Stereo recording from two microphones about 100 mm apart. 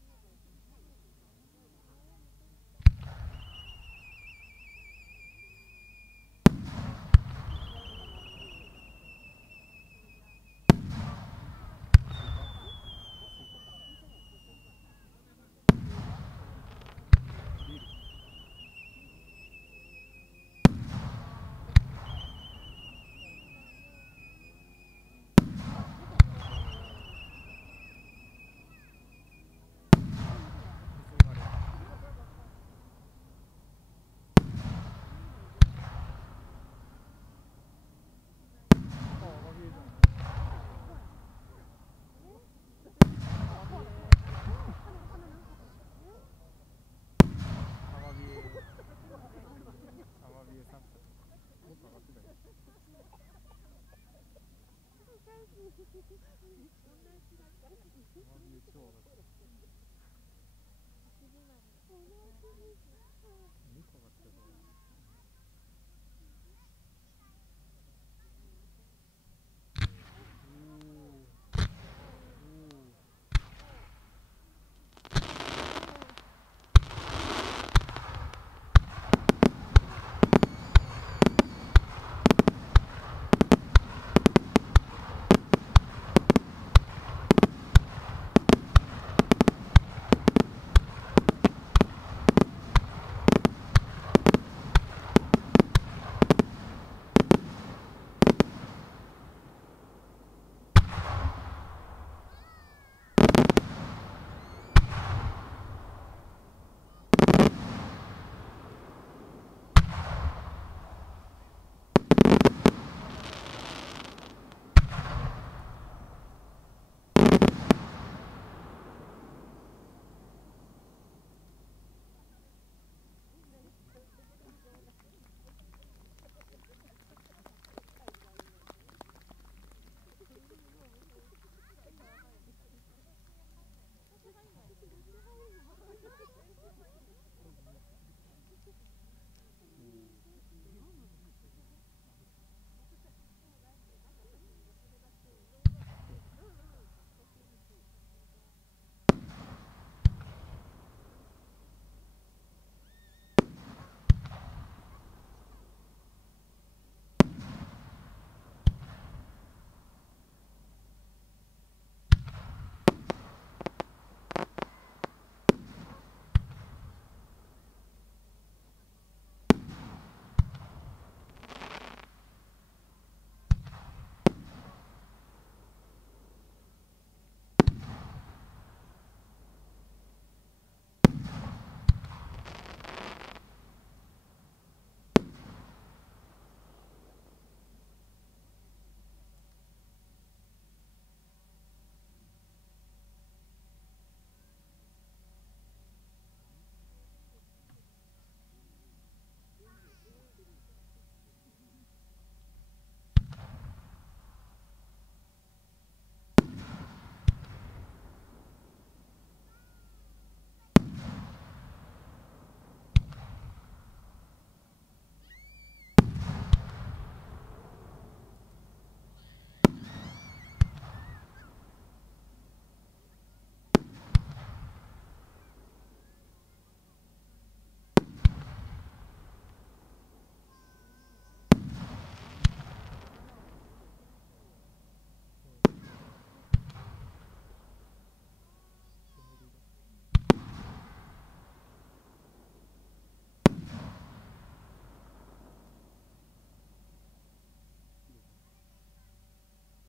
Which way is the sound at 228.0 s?
Centre (ahead or behind).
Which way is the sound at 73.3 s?
5° right (ahead or behind).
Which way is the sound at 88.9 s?
20° right (ahead or behind).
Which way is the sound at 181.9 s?
5° right (ahead or behind).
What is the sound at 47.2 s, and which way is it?
Fireworks, 25° right (ahead or behind).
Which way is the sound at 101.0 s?
30° right (ahead or behind).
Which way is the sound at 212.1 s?
10° right (ahead or behind).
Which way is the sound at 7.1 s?
5° right (ahead or behind).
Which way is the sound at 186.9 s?
5° right (ahead or behind).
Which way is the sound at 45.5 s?
30° right (ahead or behind).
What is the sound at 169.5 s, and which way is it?
Fireworks, centre (ahead or behind).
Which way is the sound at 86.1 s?
Centre (ahead or behind).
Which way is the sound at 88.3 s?
5° right (ahead or behind).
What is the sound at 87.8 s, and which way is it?
Fireworks, 25° right (ahead or behind).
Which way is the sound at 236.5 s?
5° right (ahead or behind).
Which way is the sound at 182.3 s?
Centre (ahead or behind).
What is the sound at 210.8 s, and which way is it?
Fireworks, centre (ahead or behind).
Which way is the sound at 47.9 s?
35° left (ahead or behind).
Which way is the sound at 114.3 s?
5° right (ahead or behind).